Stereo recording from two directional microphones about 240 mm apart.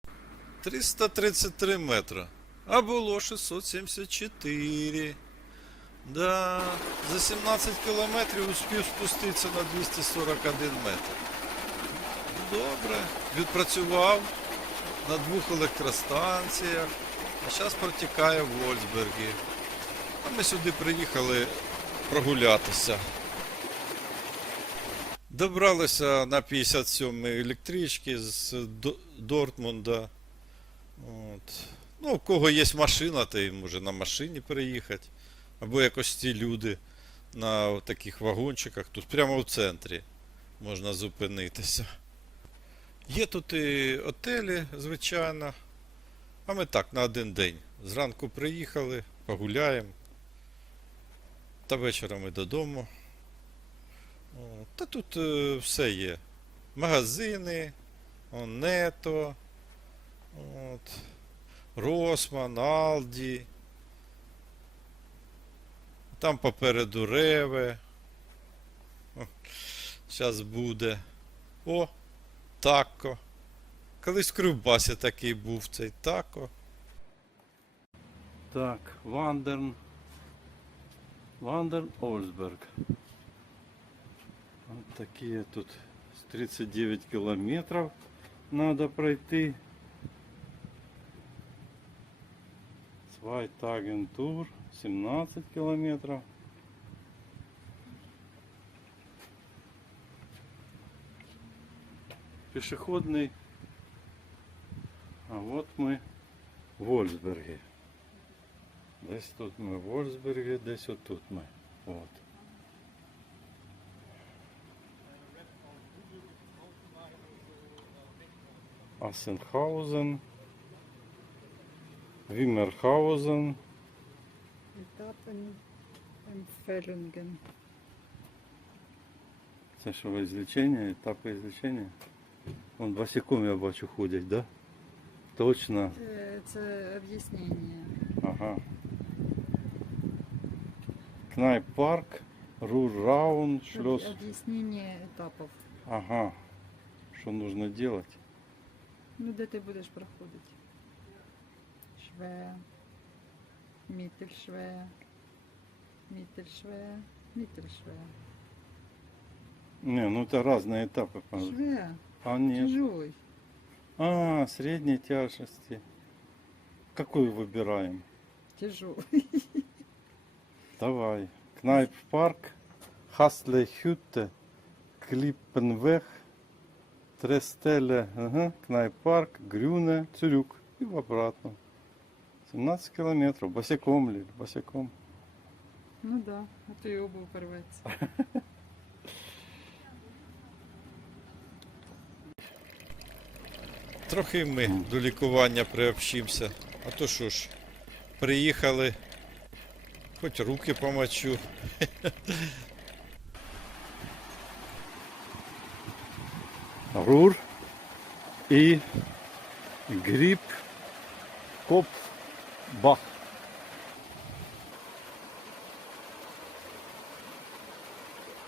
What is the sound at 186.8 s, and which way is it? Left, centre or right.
Speech, left.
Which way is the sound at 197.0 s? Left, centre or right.
Centre.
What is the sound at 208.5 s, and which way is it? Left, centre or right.
Speech, centre.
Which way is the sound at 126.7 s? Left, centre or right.
Left.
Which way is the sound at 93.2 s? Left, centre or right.
Centre.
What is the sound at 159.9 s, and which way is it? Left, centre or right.
Speech, centre.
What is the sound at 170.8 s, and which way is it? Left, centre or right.
Speech, centre.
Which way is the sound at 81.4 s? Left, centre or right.
Centre.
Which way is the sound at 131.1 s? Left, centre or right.
Centre.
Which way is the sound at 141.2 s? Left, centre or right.
Centre.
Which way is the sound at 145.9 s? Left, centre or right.
Centre.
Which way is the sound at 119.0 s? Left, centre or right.
Centre.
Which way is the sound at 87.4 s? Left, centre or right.
Centre.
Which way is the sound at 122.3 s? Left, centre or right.
Centre.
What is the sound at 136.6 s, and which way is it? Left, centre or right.
Speech, left.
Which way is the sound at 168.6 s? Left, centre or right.
Left.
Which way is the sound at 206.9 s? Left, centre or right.
Centre.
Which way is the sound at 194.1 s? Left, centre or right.
Centre.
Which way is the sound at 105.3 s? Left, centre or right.
Centre.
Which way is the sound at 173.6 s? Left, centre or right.
Centre.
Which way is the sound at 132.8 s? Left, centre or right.
Centre.